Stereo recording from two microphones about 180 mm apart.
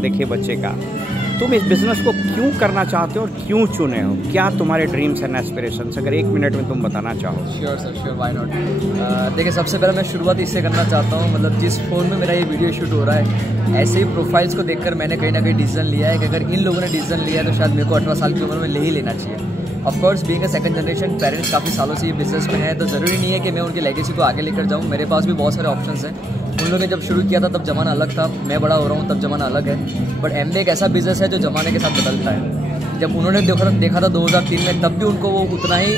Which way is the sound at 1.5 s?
10° right (ahead or behind).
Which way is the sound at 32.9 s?
15° right (ahead or behind).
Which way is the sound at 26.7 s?
20° right (ahead or behind).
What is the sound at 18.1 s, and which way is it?
Speech, 15° right (ahead or behind).